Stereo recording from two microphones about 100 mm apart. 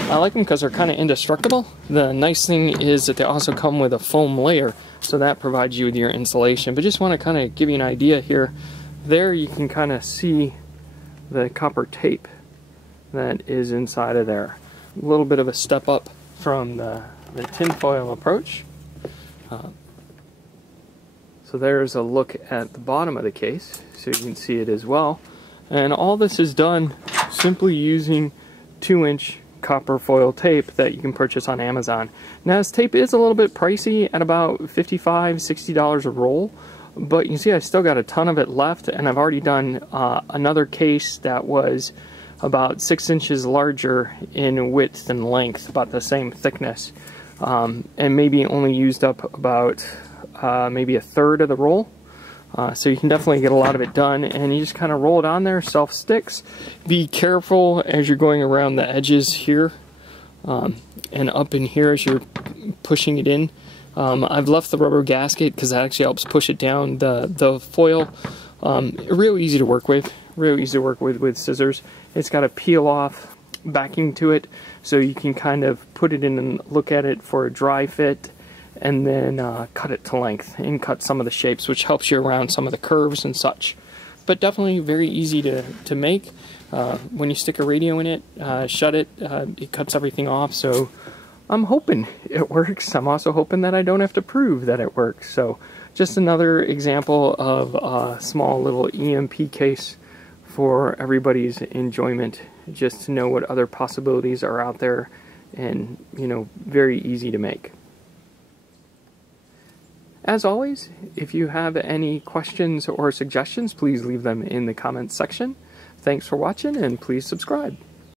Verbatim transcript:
I like them because they're kind of indestructible. The nice thing is that they also come with a foam layer, so that provides you with your insulation. But just want to kind of give you an idea here. There you can kind of see the copper tape that is inside of there. A little bit of a step up from the, the tinfoil approach. Uh, so there's a look at the bottom of the case, so you can see it as well. And all this is done simply using two inch copper foil tape that you can purchase on Amazon. Now this tape is a little bit pricey at about fifty-five, sixty dollars a roll, but you can see I still got a ton of it left, and I've already done uh, another case that was about six inches larger in width and length, about the same thickness, um, and maybe only used up about uh, maybe a third of the roll. Uh, so you can definitely get a lot of it done, and you just kind of roll it on there, self sticks. Be careful as you're going around the edges here um, and up in here as you're pushing it in. Um, I've left the rubber gasket because that actually helps push it down. The, the foil, um, real easy to work with, real easy to work with with scissors. It's got a peel off backing to it, so you can kind of put it in and look at it for a dry fit, and then uh, cut it to length and cut some of the shapes, which helps you around some of the curves and such. But definitely very easy to, to make. Uh, when you stick a radio in it, uh, shut it, uh, it cuts everything off. So I'm hoping it works. I'm also hoping that I don't have to prove that it works. So just another example of a small little E M P case for everybody's enjoyment, just to know what other possibilities are out there, and, you know, very easy to make. As always, if you have any questions or suggestions, please leave them in the comments section. Thanks for watching, and please subscribe.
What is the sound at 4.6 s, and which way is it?
Speech, 40° left (ahead or behind).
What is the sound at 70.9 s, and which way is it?
Speech, 35° left (ahead or behind).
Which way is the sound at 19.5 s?
65° left (ahead or behind).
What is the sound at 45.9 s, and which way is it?
Speech, 25° left (ahead or behind).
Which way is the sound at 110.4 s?
30° left (ahead or behind).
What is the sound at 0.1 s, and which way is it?
Speech, 40° left (ahead or behind).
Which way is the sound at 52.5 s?
45° left (ahead or behind).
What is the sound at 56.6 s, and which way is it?
Speech, 50° left (ahead or behind).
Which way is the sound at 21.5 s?
25° left (ahead or behind).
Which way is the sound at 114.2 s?
25° left (ahead or behind).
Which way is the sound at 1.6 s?
65° left (ahead or behind).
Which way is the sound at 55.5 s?
20° left (ahead or behind).